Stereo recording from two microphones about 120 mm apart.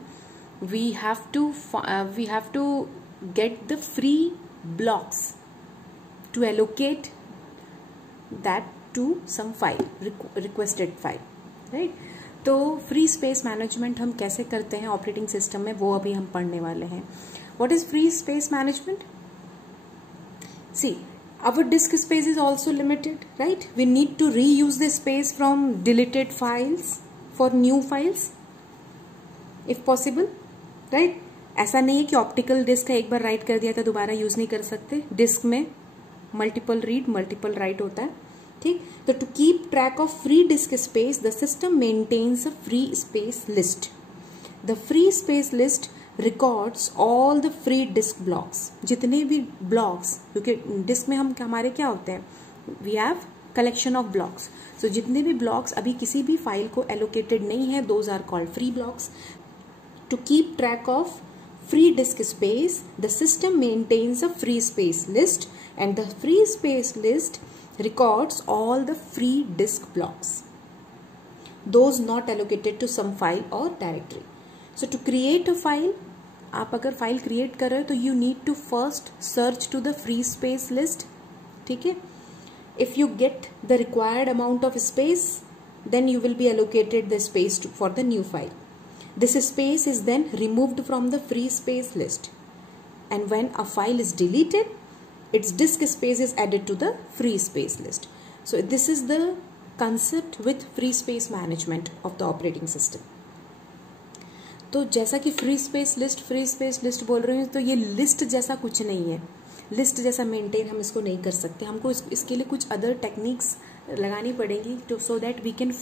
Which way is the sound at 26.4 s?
20° left (ahead or behind).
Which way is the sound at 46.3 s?
35° left (ahead or behind).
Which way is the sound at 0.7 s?
10° left (ahead or behind).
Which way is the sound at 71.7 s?
50° left (ahead or behind).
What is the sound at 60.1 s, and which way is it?
A woman's voice, 30° left (ahead or behind).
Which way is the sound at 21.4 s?
25° left (ahead or behind).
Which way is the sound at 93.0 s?
30° left (ahead or behind).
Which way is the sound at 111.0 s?
40° left (ahead or behind).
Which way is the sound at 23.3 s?
30° left (ahead or behind).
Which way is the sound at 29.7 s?
25° left (ahead or behind).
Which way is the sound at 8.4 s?
20° left (ahead or behind).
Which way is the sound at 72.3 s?
35° left (ahead or behind).